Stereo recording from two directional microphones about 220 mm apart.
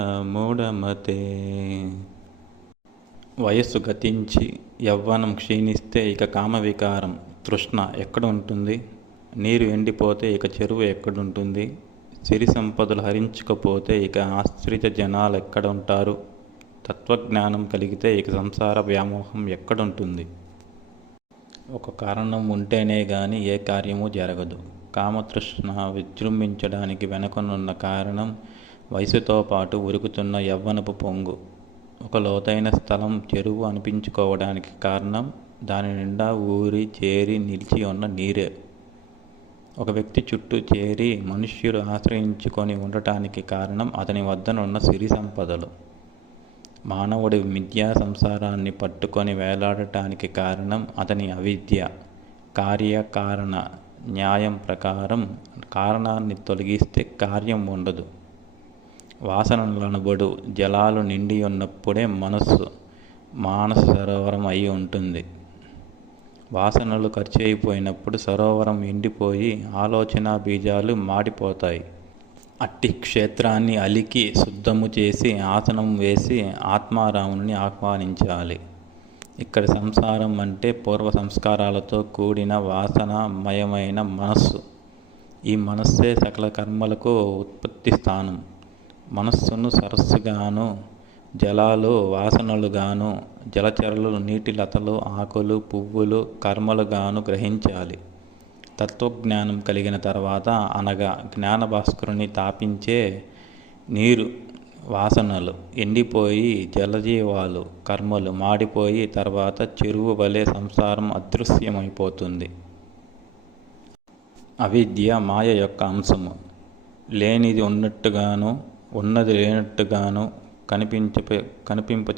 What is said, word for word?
మూఢమతే. వయస్సు గతించి యవ్వనం క్షీణిస్తే ఇక కామవికారం తృష్ణ ఎక్కడ ఉంటుంది? నీరు ఎండిపోతే ఇక చెరువు ఎక్కడుంటుంది? సిరి సంపదలు హరించకపోతే ఇక ఆశ్రిత జనాలు ఎక్కడ ఉంటారు? తత్వజ్ఞానం కలిగితే ఇక సంసార వ్యామోహం ఎక్కడుంటుంది? ఒక కారణం ఉంటేనే గాని ఏ కార్యము జరగదు. కామతృష్ణ విజృంభించడానికి వెనుకనున్న కారణం వయసుతో పాటు ఉరుకుతున్న యవ్వనపు పొంగు. ఒక లోతైన స్థలం చెరువు అనిపించుకోవడానికి కారణం దాని నిండా ఊరి చేరి నిలిచి ఉన్న నీరే. ఒక వ్యక్తి చుట్టూ చేరి మనుష్యులు ఆశ్రయించుకొని ఉండటానికి కారణం అతని వద్దనున్న సిరి సంపదలు. మానవుడి మిథ్యా సంసారాన్ని పట్టుకొని వేలాడటానికి కారణం అతని అవిద్య. కార్యకారణ న్యాయం ప్రకారం కారణాన్ని తొలగిస్తే కార్యం ఉండదు. వాసనలనబడు జలాలు నిండి ఉన్నప్పుడే మనస్సు మానస సరోవరం అయి ఉంటుంది. వాసనలు ఖర్చు అయిపోయినప్పుడు సరోవరం ఎండిపోయి ఆలోచన బీజాలు మాడిపోతాయి. అట్టి క్షేత్రాన్ని అలికి శుద్ధము చేసి ఆసనం వేసి ఆత్మారాముని ఆహ్వానించాలి. ఇక్కడ సంసారం అంటే పూర్వ సంస్కారాలతో కూడిన వాసనమయమైన మనస్సు. ఈ మనస్సే సకల కర్మలకు ఉత్పత్తి స్థానం. మనస్సును సరస్సుగాను, జలాలు వాసనలుగాను, జలచరులు నీటి లతలు ఆకులు పువ్వులు కర్మలుగాను గ్రహించాలి. తత్వజ్ఞానం కలిగిన తర్వాత అనగా జ్ఞానభాస్కరుని తాపించే నీరు వాసనలు ఎండిపోయి జలజీవాలు కర్మలు మాడిపోయి తర్వాత చెరువు వలె సంసారం అదృశ్యమైపోతుంది. అవిద్య మాయ యొక్క అంశము. లేనిది ఉన్నట్టుగాను ఉన్నది లేనట్టుగాను కనిపించ కనిపింప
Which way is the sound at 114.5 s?
35° right (ahead or behind).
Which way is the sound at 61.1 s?
35° right (ahead or behind).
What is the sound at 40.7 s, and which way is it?
Speech, 35° right (ahead or behind).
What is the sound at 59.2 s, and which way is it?
Speech, 35° right (ahead or behind).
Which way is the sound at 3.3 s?
35° right (ahead or behind).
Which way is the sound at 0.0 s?
30° right (ahead or behind).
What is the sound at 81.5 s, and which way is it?
A man's voice, 35° right (ahead or behind).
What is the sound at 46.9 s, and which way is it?
Speech, 35° right (ahead or behind).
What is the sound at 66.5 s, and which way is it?
A man's voice, 35° right (ahead or behind).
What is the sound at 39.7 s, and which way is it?
A man's voice, 35° right (ahead or behind).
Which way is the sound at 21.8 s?
30° right (ahead or behind).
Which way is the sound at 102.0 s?
30° right (ahead or behind).